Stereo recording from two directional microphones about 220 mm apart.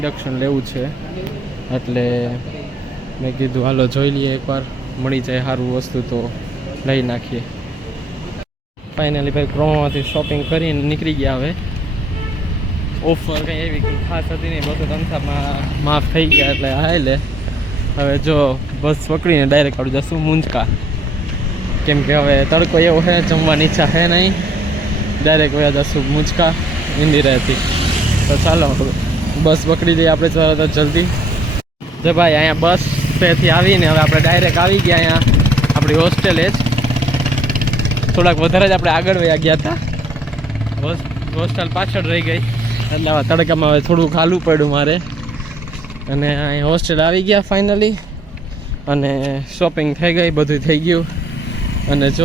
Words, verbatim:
Induction લેવું છે એટલે મેં કીધું હાલો જોઈ લઈએ એકવાર, મળી જાય સારું વસ્તુ તો લઈ નાખીએ. ફાઇનલી ભાઈ ક્રોમામાંથી શોપિંગ કરીને નીકળી ગયા. હવે ઓફર કંઈ એવી કંઈ ખાસ હતી નહીં, બધું તમથામાં માફ થઈ ગયા એટલે હાલે. હવે જો બસ પકડીને ડાયરેક્ટ આવડી જશું મુંજકા, કેમ કે હવે તડકો એવો છે, જમવાની ઈચ્છા છે નહીં, ડાયરેક્ટ વયા જશું મુંજકા ઇન્દિરાથી. તો ચાલો બસ પકડી લઈએ આપણે તો જલ્દી. જો ભાઈ અહીંયા બસ પેથી આવીને હવે આપણે ડાયરેક્ટ આવી ગયા અહીંયા આપણી હોસ્ટેલે જ. થોડાક વધારે જ આપણે આગળ વયા ગયા હતા, હોસ્ટેલ પાછળ રહી ગઈ એટલે હવે તડકામાં હવે થોડુંક હાલવું પડ્યું મારે. અને અહીં હોસ્ટેલ આવી ગયા ફાઇનલી, અને શોપિંગ થઈ ગઈ, બધું થઈ ગયું. અને જો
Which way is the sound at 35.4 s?
5° left (ahead or behind).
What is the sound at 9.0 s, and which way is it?
Speech, 10° right (ahead or behind).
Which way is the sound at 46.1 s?
10° right (ahead or behind).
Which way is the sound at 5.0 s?
5° right (ahead or behind).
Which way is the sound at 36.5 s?
25° right (ahead or behind).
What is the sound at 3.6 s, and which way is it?
Speech, 25° right (ahead or behind).